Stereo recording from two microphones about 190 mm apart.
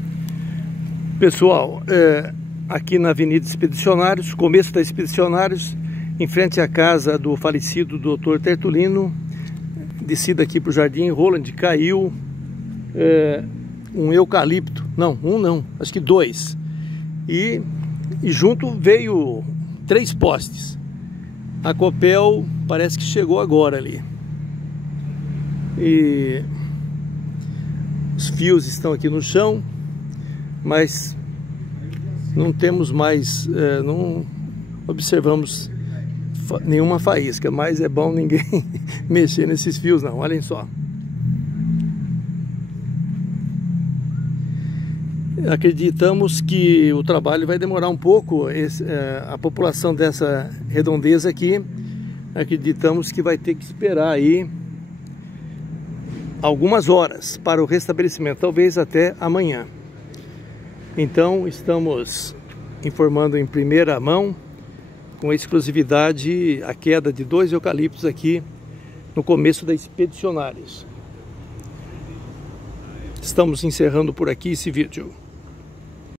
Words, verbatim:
Pessoal, é, aqui na Avenida Expedicionários, começo da Expedicionários, em frente à casa do falecido doutor Tertulino, descida aqui para o Jardim Roland, caiu é, um eucalipto, não, um não, acho que dois, e, e junto veio três postes. A Copel parece que chegou agora ali, e os fios estão aqui no chão, mas não temos mais, é, não observamos fa nenhuma faísca, mas é bom ninguém mexer nesses fios não, olhem só. Acreditamos que o trabalho vai demorar um pouco, esse, é, a população dessa redondeza aqui, acreditamos que vai ter que esperar aí algumas horas para o restabelecimento, talvez até amanhã. Então estamos informando em primeira mão, com exclusividade, a queda de dois eucaliptos aqui no começo da Expedicionários. Estamos encerrando por aqui esse vídeo.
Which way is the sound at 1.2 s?
10° left (ahead or behind).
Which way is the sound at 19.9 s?
30° left (ahead or behind).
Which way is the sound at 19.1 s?
10° left (ahead or behind).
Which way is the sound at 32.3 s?
25° left (ahead or behind).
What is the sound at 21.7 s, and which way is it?
Speech, 30° left (ahead or behind).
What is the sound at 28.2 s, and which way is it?
Speech, 20° left (ahead or behind).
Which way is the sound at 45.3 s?
30° left (ahead or behind).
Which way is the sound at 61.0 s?
5° left (ahead or behind).